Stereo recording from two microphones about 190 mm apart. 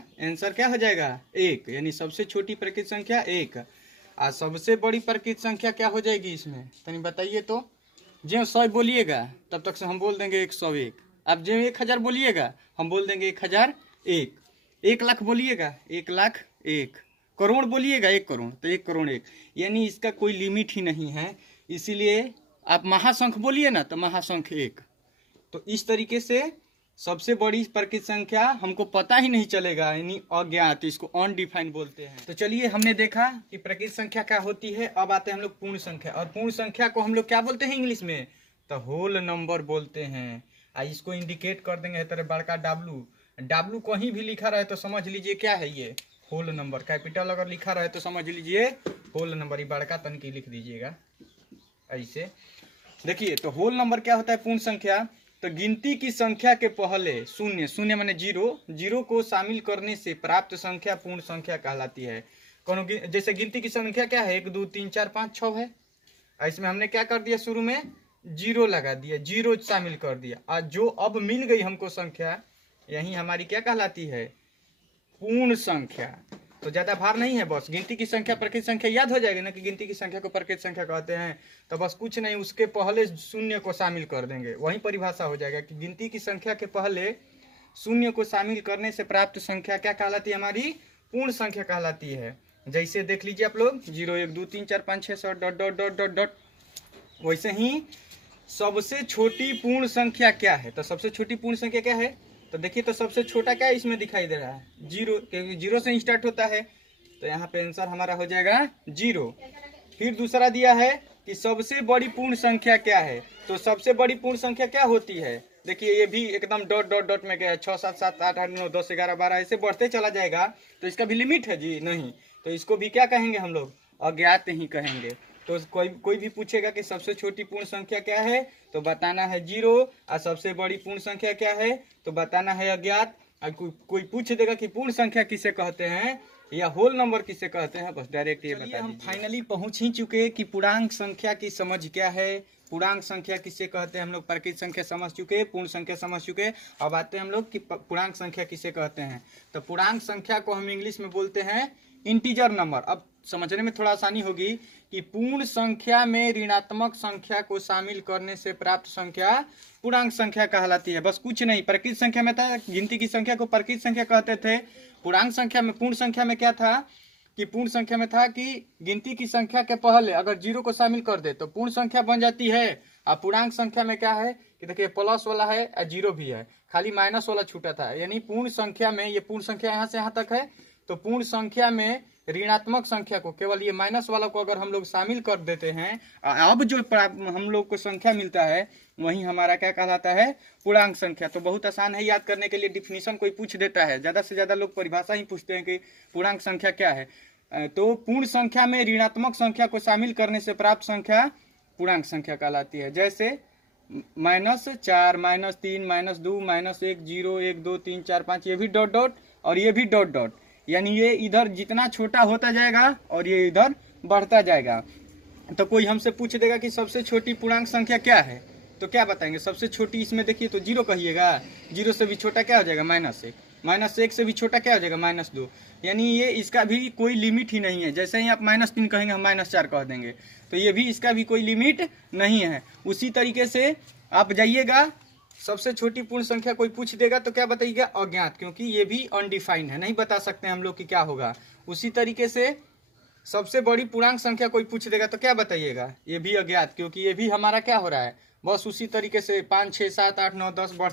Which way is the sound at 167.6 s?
45° right (ahead or behind).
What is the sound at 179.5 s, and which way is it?
Speech, 10° right (ahead or behind).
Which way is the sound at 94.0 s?
55° right (ahead or behind).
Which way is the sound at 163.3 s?
50° right (ahead or behind).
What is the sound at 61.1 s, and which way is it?
Speech, 20° right (ahead or behind).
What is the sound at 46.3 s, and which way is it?
Speech, 45° right (ahead or behind).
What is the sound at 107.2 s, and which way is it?
Speech, 25° right (ahead or behind).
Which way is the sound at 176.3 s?
40° right (ahead or behind).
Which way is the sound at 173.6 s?
15° right (ahead or behind).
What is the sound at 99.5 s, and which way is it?
Speech, 50° right (ahead or behind).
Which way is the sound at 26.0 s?
55° right (ahead or behind).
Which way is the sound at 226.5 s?
50° right (ahead or behind).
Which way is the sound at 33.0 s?
55° right (ahead or behind).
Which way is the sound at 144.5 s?
40° right (ahead or behind).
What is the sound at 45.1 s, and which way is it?
Speech, 55° right (ahead or behind).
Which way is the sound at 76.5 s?
30° right (ahead or behind).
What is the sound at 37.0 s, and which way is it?
Speech, 60° right (ahead or behind).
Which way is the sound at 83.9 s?
55° right (ahead or behind).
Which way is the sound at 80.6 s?
40° right (ahead or behind).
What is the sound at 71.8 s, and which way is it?
Speech, 30° right (ahead or behind).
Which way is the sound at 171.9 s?
40° right (ahead or behind).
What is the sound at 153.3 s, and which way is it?
Speech, 45° right (ahead or behind).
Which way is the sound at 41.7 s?
45° right (ahead or behind).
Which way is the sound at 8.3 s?
30° right (ahead or behind).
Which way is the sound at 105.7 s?
50° right (ahead or behind).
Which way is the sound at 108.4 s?
60° right (ahead or behind).